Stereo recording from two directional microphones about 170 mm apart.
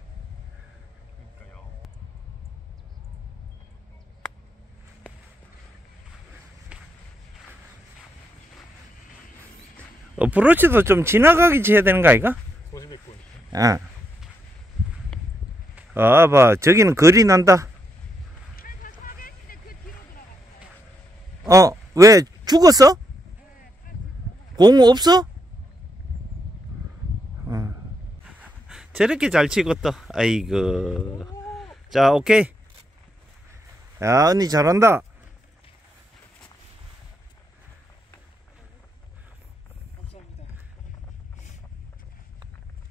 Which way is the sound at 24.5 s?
25° right (ahead or behind).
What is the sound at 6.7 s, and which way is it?
Walk, 10° right (ahead or behind).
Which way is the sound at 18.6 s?
55° left (ahead or behind).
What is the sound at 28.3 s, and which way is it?
Speech, 5° right (ahead or behind).